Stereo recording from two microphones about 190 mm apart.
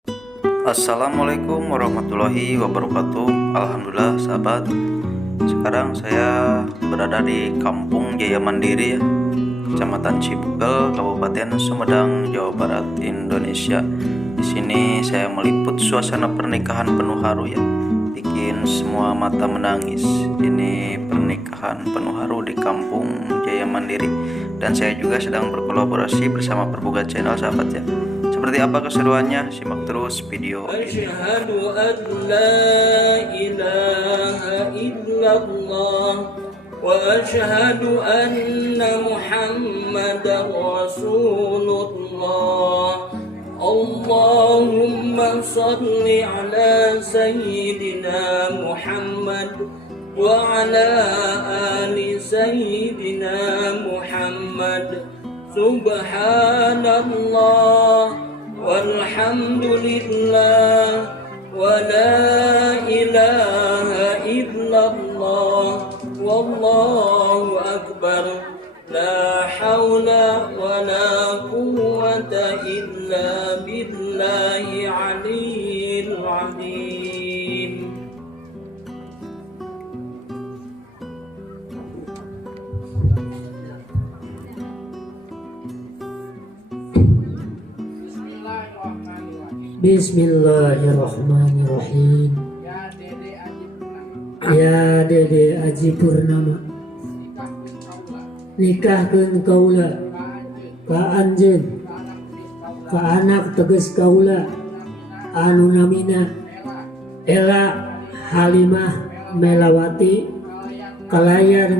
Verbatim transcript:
Assalamualaikum warahmatullahi wabarakatuh. Alhamdulillah sahabat, sekarang saya berada di Kampung Jaya Mandiri ya, Kecamatan Cibugel, Kabupaten Sumedang, Jawa Barat, Indonesia. Di sini saya meliput suasana pernikahan penuh haru ya, bikin semua mata menangis. Ini pernikahan penuh haru di Kampung Jaya Mandiri, dan saya juga sedang berkolaborasi bersama Perbuga Channel sahabat ya. Seperti apa keseruannya? Simak terus video ini. Asyhadu an la ilaha illallah wa asyhadu anna Muhammadar Rasulullah. Allahumma salli ala sayyidina Muhammad wa ala ali sayyidina Muhammad. Subhanallah walhamdulillah wa la ilaha illallah wallahu akbar. La hawla wa la quwwata illa billahi aliyyil azim. Bismillahirrahmanirrahim. Ya Dede Aji Purnama, nikahkeun kaula ka anjeun ka anak teges kaula anu namina Ela Halimah Melawati kalayan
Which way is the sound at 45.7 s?
60° left (ahead or behind).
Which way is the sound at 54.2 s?
60° left (ahead or behind).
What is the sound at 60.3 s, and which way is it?
Mantra, 60° left (ahead or behind).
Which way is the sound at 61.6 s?
60° left (ahead or behind).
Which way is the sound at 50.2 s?
60° left (ahead or behind).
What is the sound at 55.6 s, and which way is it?
Mantra, 60° left (ahead or behind).